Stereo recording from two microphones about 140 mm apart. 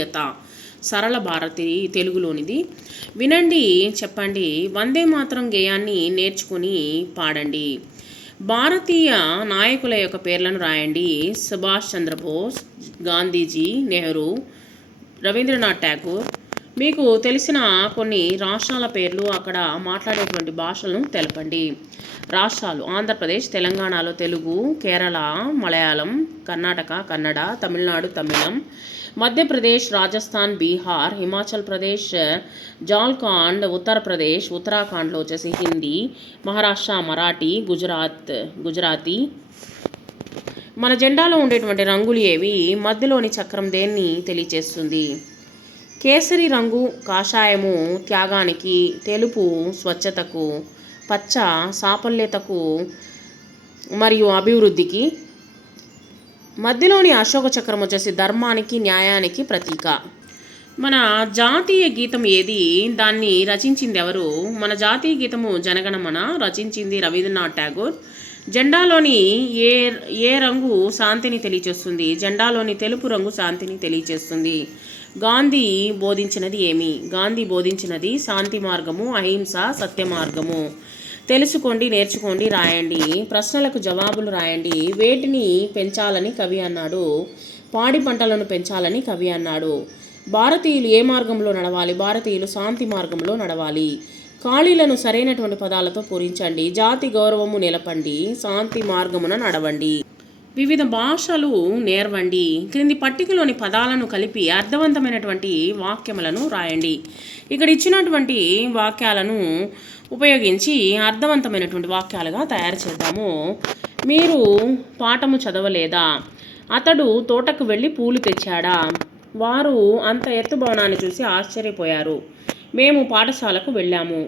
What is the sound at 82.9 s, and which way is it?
Speech, 20° left (ahead or behind).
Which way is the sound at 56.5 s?
25° left (ahead or behind).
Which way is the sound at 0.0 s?
10° left (ahead or behind).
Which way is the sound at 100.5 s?
Centre (ahead or behind).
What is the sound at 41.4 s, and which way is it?
A woman's voice, 5° left (ahead or behind).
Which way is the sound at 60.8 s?
5° left (ahead or behind).